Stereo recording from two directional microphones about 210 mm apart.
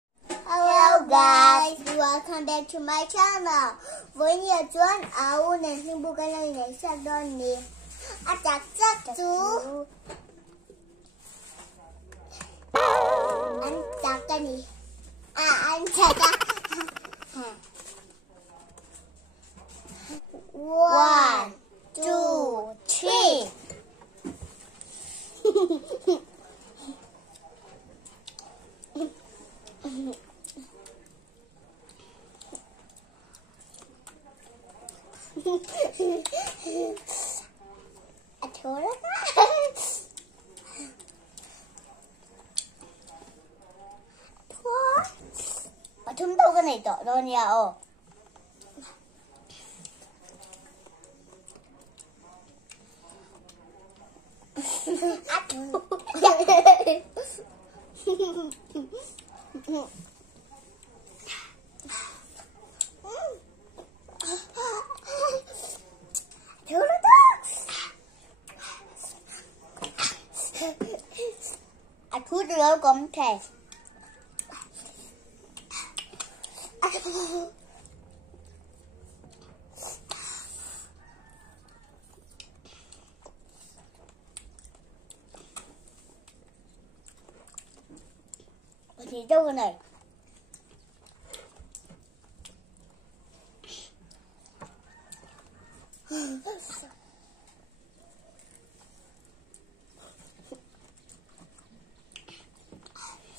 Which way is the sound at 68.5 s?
10° left (ahead or behind).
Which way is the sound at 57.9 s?
15° left (ahead or behind).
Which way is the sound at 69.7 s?
5° right (ahead or behind).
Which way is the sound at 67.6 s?
Centre (ahead or behind).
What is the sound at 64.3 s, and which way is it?
Baby cry, 15° left (ahead or behind).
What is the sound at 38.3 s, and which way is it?
Belly laugh, 20° left (ahead or behind).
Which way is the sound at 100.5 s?
15° left (ahead or behind).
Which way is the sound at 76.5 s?
15° left (ahead or behind).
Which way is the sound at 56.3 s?
15° left (ahead or behind).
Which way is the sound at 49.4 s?
Centre (ahead or behind).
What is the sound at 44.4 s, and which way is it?
Dog, 20° left (ahead or behind).